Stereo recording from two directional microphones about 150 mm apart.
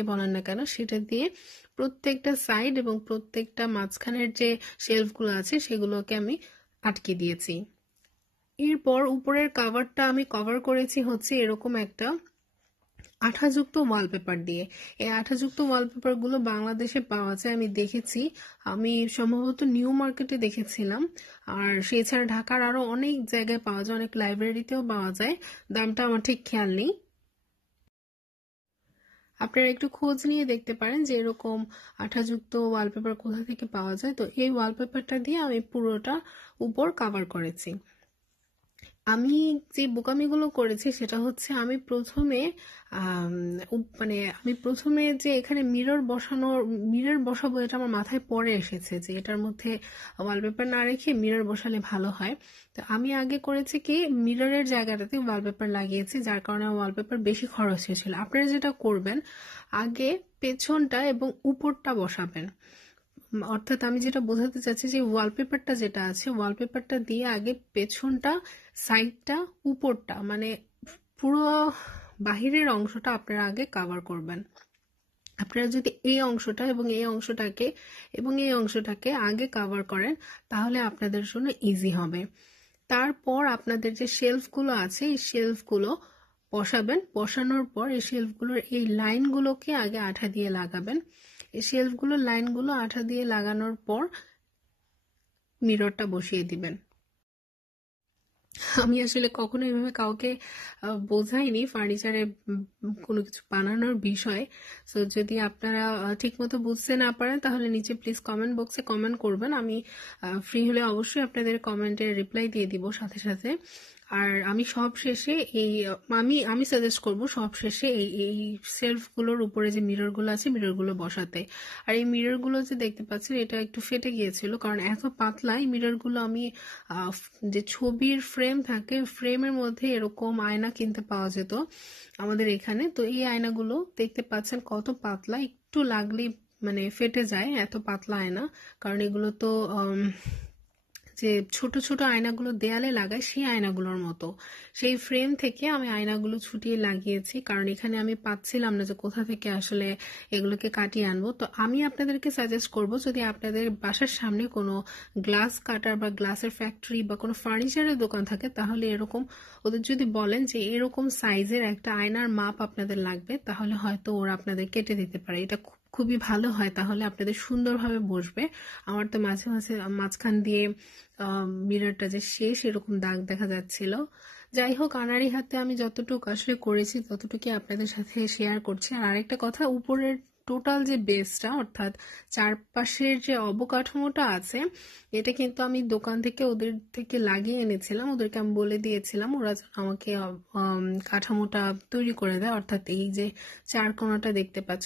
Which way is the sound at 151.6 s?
15° left (ahead or behind).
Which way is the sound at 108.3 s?
10° left (ahead or behind).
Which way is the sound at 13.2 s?
20° left (ahead or behind).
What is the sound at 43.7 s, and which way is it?
Speech, 15° left (ahead or behind).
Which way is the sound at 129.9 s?
15° left (ahead or behind).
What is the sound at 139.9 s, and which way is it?
Speech, centre (ahead or behind).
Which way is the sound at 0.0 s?
10° left (ahead or behind).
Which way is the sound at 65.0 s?
15° left (ahead or behind).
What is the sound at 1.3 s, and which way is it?
Speech, centre (ahead or behind).